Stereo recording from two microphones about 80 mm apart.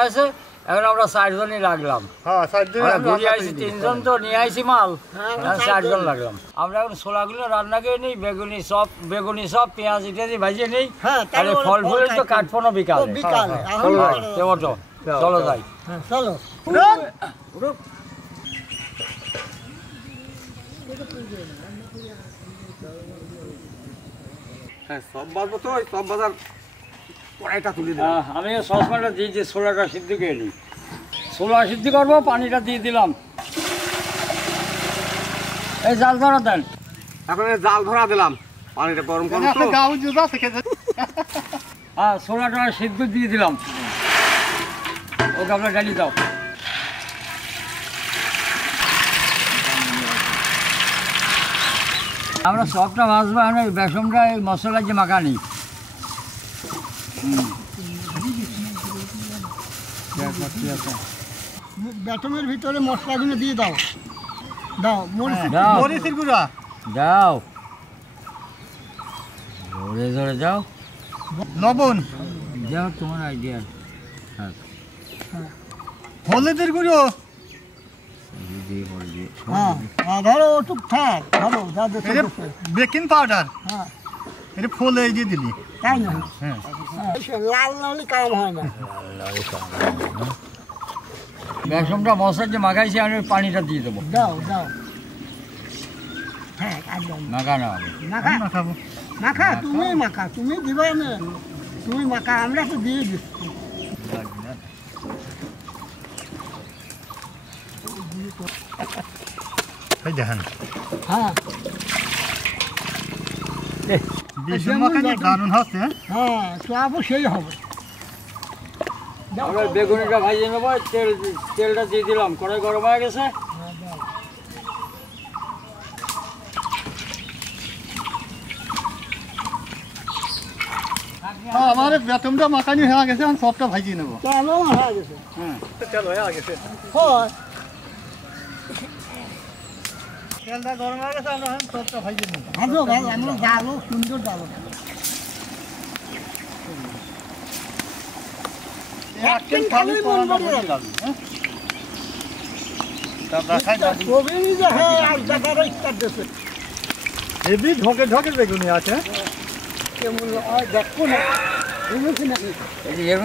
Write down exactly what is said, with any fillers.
আছে এখন আমরা চারজনই লাগলাম। হ্যাঁ চারজন ঘুরে আসি, তিনজন তো নিয়ে আসি মাল, চারজন লাগলাম। আমরা এখন ছোলাগুলো রান্না করে নিই, বেগুনি সব বেগুনি সব পেঁয়াজ ইত্যাদি ভাজিয়ে নিই, তাহলে ফল ফুলের তো কাটফোনো বিকাল বিকাল চলো যাই চলো। সব বাজবো তো সব বাজার কড়াইটা তুলে দিই। আমি সসপ্যানটা দিয়ে যে ছোলাটা সিদ্ধ করে নিই, ছোলা সিদ্ধ করবো, পানিটা দিয়ে দিলাম। এই জাল ধরা দেন, এখন জাল ধরা দিলাম, পানিটা গরম করবো। হ্যাঁ ছোলাটা সিদ্ধ দিয়ে দিলাম, ওকে আপনার ডালি দাও। আমরা সবটা ভাজবো, আমরা বেসনটা এই মশলার যে মাখানি বেসনের ভিতরে মশলাগুলো দিয়ে দাও দাও মরিচের গুঁড়া দাও, ধরে ধরে যাও, লবণ যাও, তোমার আইডিয়া। হ্যাঁ হলুদের গুঁড়ো ধরো, টুকটাক ধরো, বেকিং পাউডার, হ্যাঁ এটা ফলে দিয়ে দিলি, তাই না? হ্যাঁ লাল লালি কাম হয় না। বেসনটা মশলা যে মাখাইছি আমি পানিটা দিয়ে দেবো। দাও দাও, হ্যাঁ একদম মাখা না হবে, মাখা মাখাবো, মাখা তুমি মাখা, তুমি দিবে না, তুমি মাখা, আমরা তো দিয়ে দিচ্ছি। এই দেখেন, হ্যাঁ বেসন মাখানো দারুণ হচ্ছে। হ্যাঁ সব সেই হবে। আমরা বেগুনিটা ভাজিয়ে নেবো, তেল তেলটা দিয়ে দিলাম, কড়াই গরম হয়ে গেছে। আমার বেতনটা মাখানি হয়ে গেছে, আমি সবটা ভাজিয়ে নেবো। তেলও হয়ে গেছে, হ্যাঁ তেল হয়ে গেছে, তেলটা গরম হয়ে গেছে, আমরা সবটা ভাজিয়ে নেবো। ভালো ভালো, আমরা ডালো সুন্দর ডালো, ঢোকে ঢোকে বেগুনি আছে।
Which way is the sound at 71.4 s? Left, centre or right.
Centre.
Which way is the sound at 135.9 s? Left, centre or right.
Centre.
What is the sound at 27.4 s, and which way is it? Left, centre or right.
Speech, centre.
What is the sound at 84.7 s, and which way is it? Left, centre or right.
Speech, centre.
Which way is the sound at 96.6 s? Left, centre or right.
Centre.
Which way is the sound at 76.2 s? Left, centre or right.
Centre.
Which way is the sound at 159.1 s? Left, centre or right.
Centre.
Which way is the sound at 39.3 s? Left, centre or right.
Centre.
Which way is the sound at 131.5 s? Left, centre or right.
Centre.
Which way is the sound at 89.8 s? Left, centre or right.
Left.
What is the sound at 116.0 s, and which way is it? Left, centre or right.
Speech, centre.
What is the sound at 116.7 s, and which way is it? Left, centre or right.
Fowl, centre.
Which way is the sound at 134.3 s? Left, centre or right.
Right.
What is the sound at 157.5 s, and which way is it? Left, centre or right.
Speech, left.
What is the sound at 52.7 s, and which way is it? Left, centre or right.
Speech, right.